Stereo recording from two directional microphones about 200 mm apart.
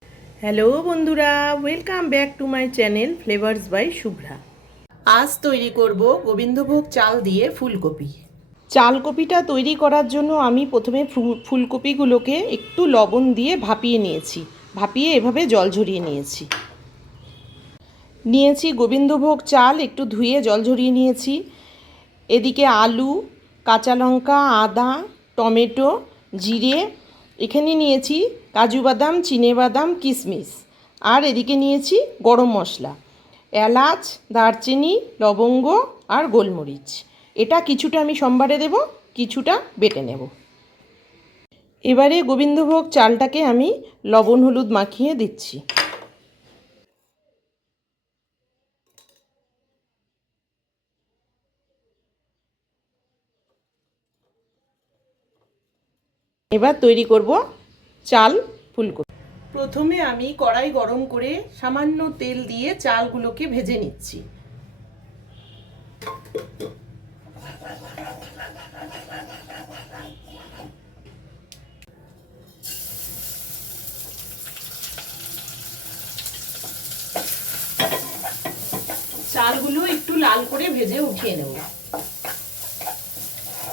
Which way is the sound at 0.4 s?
10° left (ahead or behind).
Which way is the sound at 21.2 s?
5° left (ahead or behind).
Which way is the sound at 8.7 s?
5° left (ahead or behind).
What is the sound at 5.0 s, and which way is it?
A woman's voice, 55° right (ahead or behind).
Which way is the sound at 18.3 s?
5° left (ahead or behind).